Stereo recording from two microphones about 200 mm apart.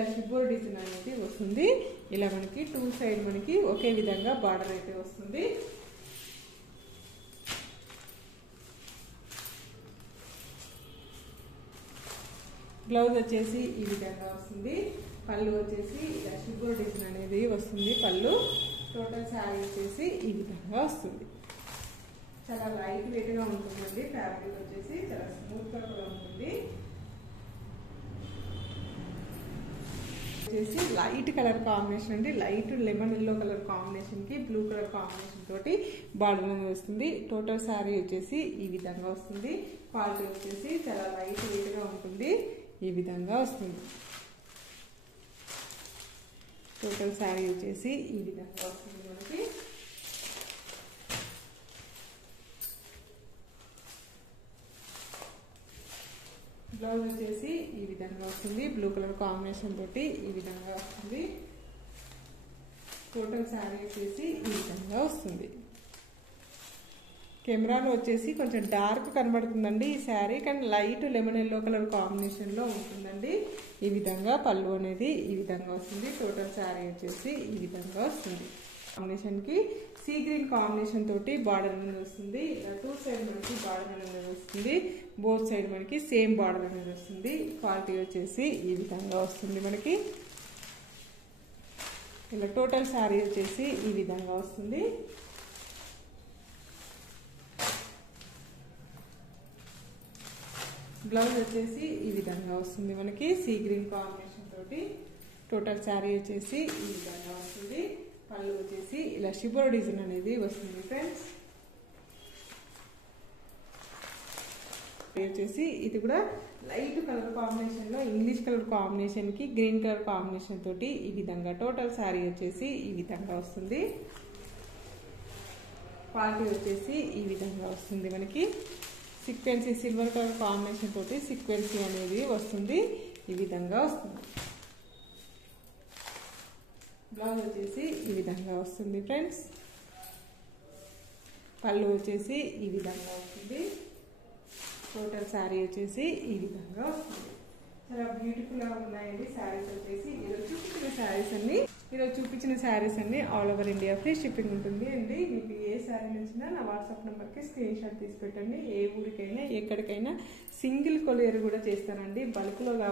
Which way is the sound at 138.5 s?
40° right (ahead or behind).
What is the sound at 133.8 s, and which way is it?
Speech, 50° right (ahead or behind).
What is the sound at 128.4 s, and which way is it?
A woman's voice, 30° right (ahead or behind).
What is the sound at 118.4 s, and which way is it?
A woman's voice, 35° right (ahead or behind).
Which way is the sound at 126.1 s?
40° right (ahead or behind).